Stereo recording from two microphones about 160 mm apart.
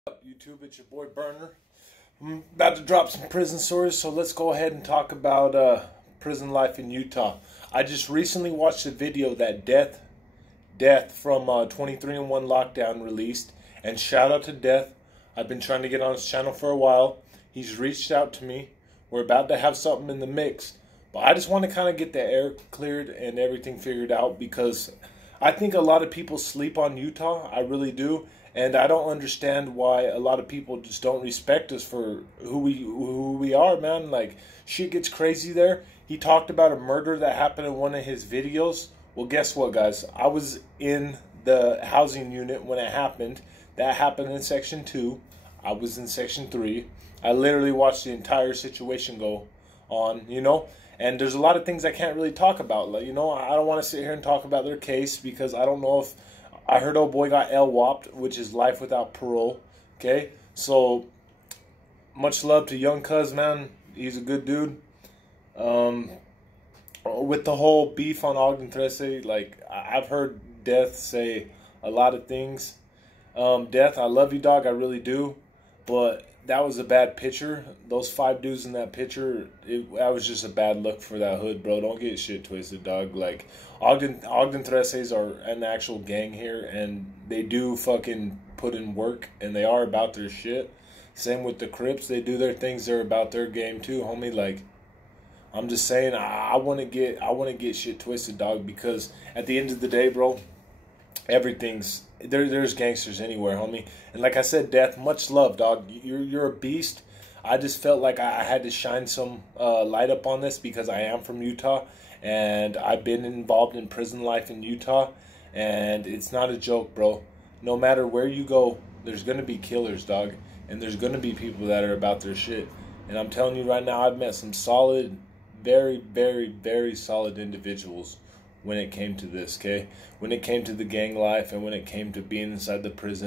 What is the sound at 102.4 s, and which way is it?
Speech, 15° right (ahead or behind).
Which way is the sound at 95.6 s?
15° right (ahead or behind).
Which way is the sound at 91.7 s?
10° right (ahead or behind).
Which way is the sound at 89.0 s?
15° right (ahead or behind).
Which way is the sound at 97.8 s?
15° right (ahead or behind).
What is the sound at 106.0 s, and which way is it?
Speech, 15° right (ahead or behind).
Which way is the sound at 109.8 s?
15° right (ahead or behind).